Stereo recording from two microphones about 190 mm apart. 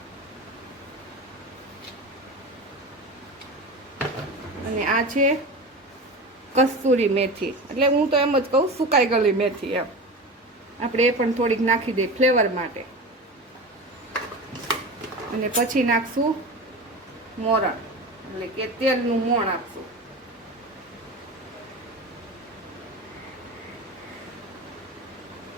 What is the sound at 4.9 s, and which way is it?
Speech, 40° right (ahead or behind).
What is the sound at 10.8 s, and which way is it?
A woman's voice, 35° right (ahead or behind).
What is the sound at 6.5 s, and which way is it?
A woman's voice, 35° right (ahead or behind).